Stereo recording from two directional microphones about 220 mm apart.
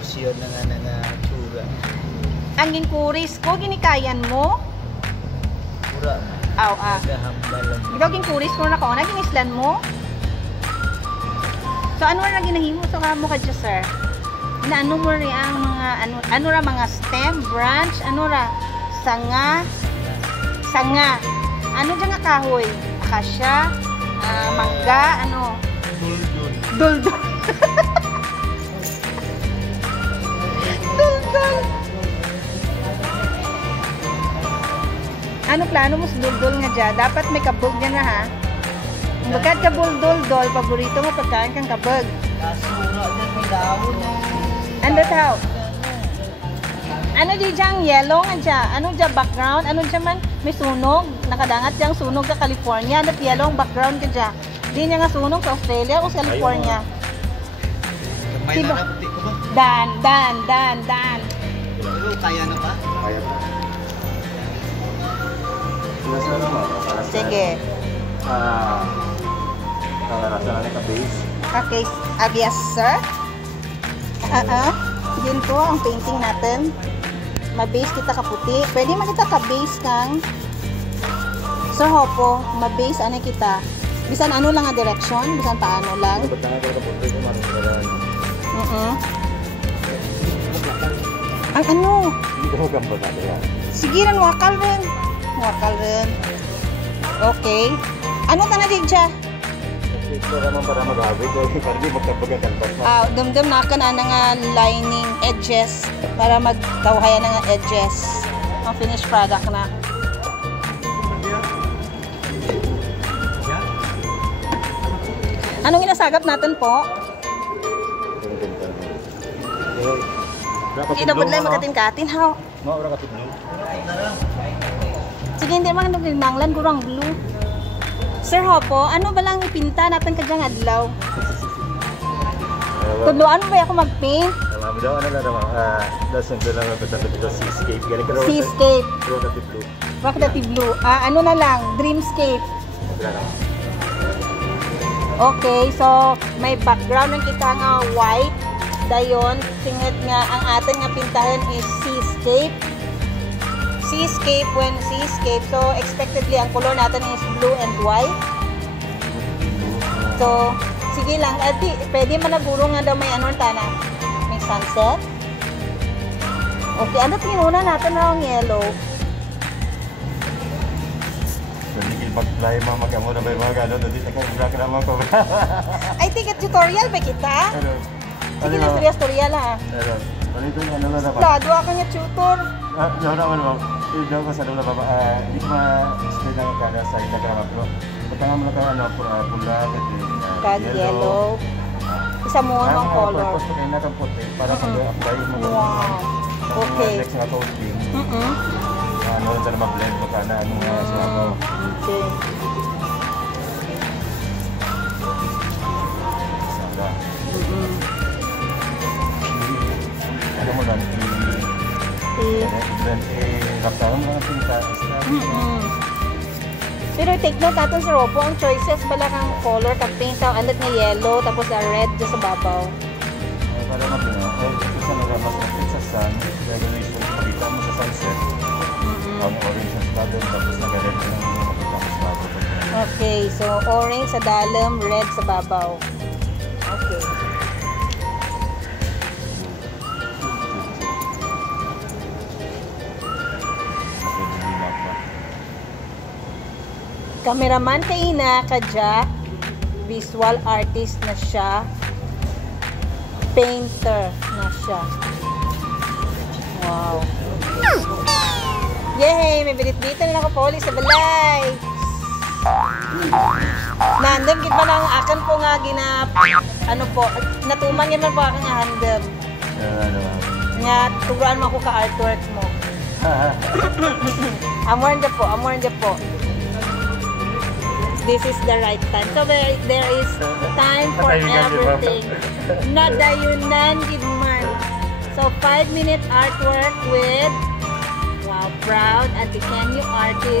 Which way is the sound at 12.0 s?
5° right (ahead or behind).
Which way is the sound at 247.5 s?
5° left (ahead or behind).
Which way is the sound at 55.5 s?
10° right (ahead or behind).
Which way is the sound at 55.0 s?
5° left (ahead or behind).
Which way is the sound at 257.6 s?
Centre (ahead or behind).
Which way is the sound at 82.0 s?
10° left (ahead or behind).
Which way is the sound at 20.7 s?
5° right (ahead or behind).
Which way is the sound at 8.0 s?
5° right (ahead or behind).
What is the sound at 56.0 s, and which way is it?
Speech, centre (ahead or behind).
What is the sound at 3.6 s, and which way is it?
Speech, centre (ahead or behind).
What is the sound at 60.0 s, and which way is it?
Music, 25° right (ahead or behind).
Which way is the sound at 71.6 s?
5° left (ahead or behind).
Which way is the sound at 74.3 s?
Centre (ahead or behind).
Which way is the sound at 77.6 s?
5° left (ahead or behind).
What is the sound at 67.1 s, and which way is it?
Speech, centre (ahead or behind).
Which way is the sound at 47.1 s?
15° right (ahead or behind).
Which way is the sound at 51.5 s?
5° right (ahead or behind).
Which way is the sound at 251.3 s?
10° left (ahead or behind).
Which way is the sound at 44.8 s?
15° right (ahead or behind).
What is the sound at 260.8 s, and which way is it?
Speech, centre (ahead or behind).